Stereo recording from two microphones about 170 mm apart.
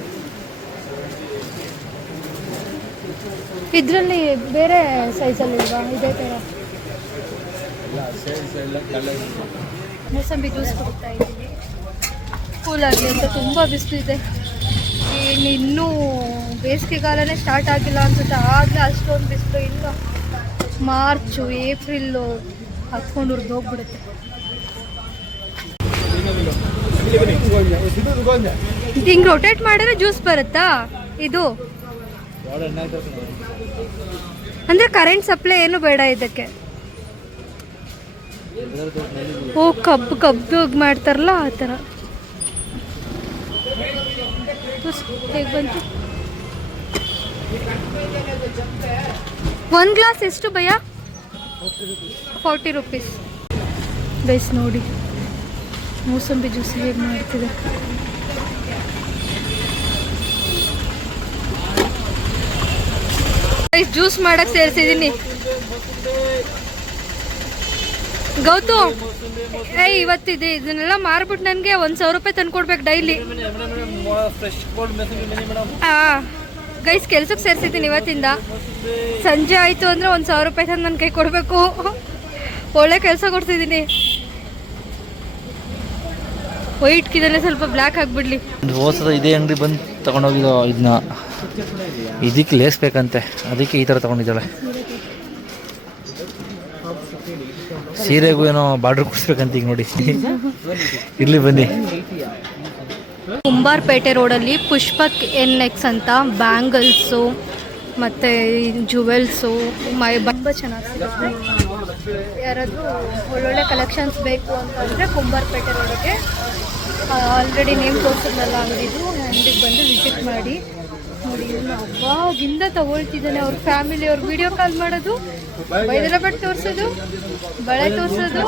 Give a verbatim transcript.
ಇದರಲ್ಲಿ ಬೇರೆ ಸೈಜಲ್ಲಿ ಇಲ್ವಾ? ಇದೇ ಥರ ಮೋಸಂಬಿ ಜ್ಯೂಸ್ ಕೊಡ್ತಾ ಇದ್ದೀವಿ ಕೂಲಾಗಿ ಅಂತ. ತುಂಬ ಬಿಸಿಲಿದೆ. ಇನ್ನು ಇನ್ನೂ ಬೇಸಿಗೆಗಾಲನೇ ಸ್ಟಾರ್ಟ್ ಆಗಿಲ್ಲ ಅನ್ಸುತ್ತೆ, ಆಗಲೇ ಅಷ್ಟೊಂದು ಬಿಸಿಲು. ಇನ್ನು ಮಾರ್ಚು ಏಪ್ರಿಲ್ಲು ಹತ್ಕೊಂಡು ಹುರಿದು ಹೋಗ್ಬಿಡುತ್ತೆ. ಹಿಂಗೆ ರೊಟೇಟ್ ಮಾಡಿದ್ರೆ ಜ್ಯೂಸ್ ಬರುತ್ತಾ? ಇದು ಅಂದರೆ ಕರೆಂಟ್ ಸಪ್ಲೈ ಏನು ಬೇಡ ಇದಕ್ಕೆ. ಓ ಕಬ್ಬು ಕಬ್ಬು ಮಾಡ್ತಾರಲ್ಲ ಆ ಥರ. ಹೇಗೆ ಬಂತು? ಒಂದು ಗ್ಲಾಸ್ ಎಷ್ಟು ಭಯ್ಯ? Forty rupees. ಗೈಸ್ ನೋಡಿ ಮೂಸಂಬಿ ಜ್ಯೂಸ್ ಹೇಗೆ ಮಾಡ್ತಿದೆ. ಜ್ಯೂಸ್ ಮಾಡಕ್ ಸೇರಿಸಿದೀನಿ. ಗೌತು ಏ ಇವತ್ತಿದೆ ಇದನ್ನೆಲ್ಲ ಮಾರ್ಬಿಟ್ಟು ನನಗೆ ಒಂದು ಸಾವಿರ ರೂಪಾಯಿ ತಂದು ಕೊಡ್ಬೇಕು ಡೈಲಿ. ಹಾಂ ಗೈಸ್ ಕೆಲ್ಸಕ್ಕೆ ಸೇರಿಸಿದ್ದೀನಿ ಇವತ್ತಿಂದ. ಸಂಜೆ ಆಯಿತು ಅಂದರೆ ಒಂದು ಸಾವಿರ ರೂಪಾಯಿ ತಂದು ನನ್ನ ಕೈ ಕೊಡಬೇಕು. ಒಳ್ಳೆ ಕೆಲಸ ಕೊಡ್ತಿದ್ದೀನಿ. ವೈಟ್ಗಿದಲ್ಲೇ ಸ್ವಲ್ಪ ಬ್ಲ್ಯಾಕ್ ಆಗಿಬಿಡ್ಲಿ. ಹೋದ ಇದೇ ಅಂಗಡಿ ಬಂದು ತಗೊಂಡೋಗಿದ್ದು ಇದನ್ನ. ಇದಕ್ಕೆ ಲೇಸ್ ಬೇಕಂತೆ, ಅದಕ್ಕೆ ಈ ಥರ ತೊಗೊಂಡಿದ್ದಾಳೆ. ಸೀರೆಗೂ ಏನೋ ಬಾರ್ಡ್ರ್ ಕೊಡಿಸ್ಬೇಕಂತ ಈಗ ನೋಡಿ. ಇರ್ಲಿ ಬನ್ನಿ. ಕುಂಬಾರಪೇಟೆ ರೋಡಲ್ಲಿ ಪುಷ್ಪಕ್ ಎನ್ ಎಕ್ಸ್ ಅಂತ ಬ್ಯಾಂಗಲ್ಸು ಮತ್ತು ಜುವೆಲ್ಸು ಮೈ ತುಂಬ ಚೆನ್ನಾಗಿ. ಯಾರಾದರೂ ಒಳ್ಳೊಳ್ಳೆ ಕಲೆಕ್ಷನ್ಸ್ ಬೇಕು ಅಂತಂದರೆ ಕುಂಬಾರಪೇಟೆ ರೋಡಿಗೆ ಆಲ್ರೆಡಿ ನೇಮ್ ತೋರಿಸಿದ್ನಲ್ಲ ಅಂಗಡಿದು, ಅಂಗಡಿಗೆ ಬಂದು ವಿಸಿಟ್ ಮಾಡಿ. ನೋಡಿ ಇವನು ಅವಾಗಿಂದ ತಗೊಳ್ತಿದ್ದಾನೆ. ಅವ್ರ ಫ್ಯಾಮಿಲಿ ಅವ್ರು ವಿಡಿಯೋ ಕಾಲ್ ಮಾಡೋದು, ಬೈದೆಲ್ಲ ಬಟ್ ತೋರಿಸೋದು, ಬಳೆ ತೋರಿಸೋದು.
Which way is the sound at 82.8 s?
5° left (ahead or behind).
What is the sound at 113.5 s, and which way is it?
A woman's voice, 5° left (ahead or behind).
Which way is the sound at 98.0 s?
15° left (ahead or behind).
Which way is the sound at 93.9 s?
5° left (ahead or behind).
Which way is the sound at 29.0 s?
5° left (ahead or behind).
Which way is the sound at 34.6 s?
15° left (ahead or behind).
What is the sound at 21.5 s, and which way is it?
Speech, 5° left (ahead or behind).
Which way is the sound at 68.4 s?
5° left (ahead or behind).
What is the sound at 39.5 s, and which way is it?
Speech, 5° left (ahead or behind).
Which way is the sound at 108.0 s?
10° left (ahead or behind).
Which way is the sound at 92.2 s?
15° left (ahead or behind).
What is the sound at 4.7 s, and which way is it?
A woman's voice, 25° right (ahead or behind).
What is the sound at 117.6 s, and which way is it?
Speech, 10° left (ahead or behind).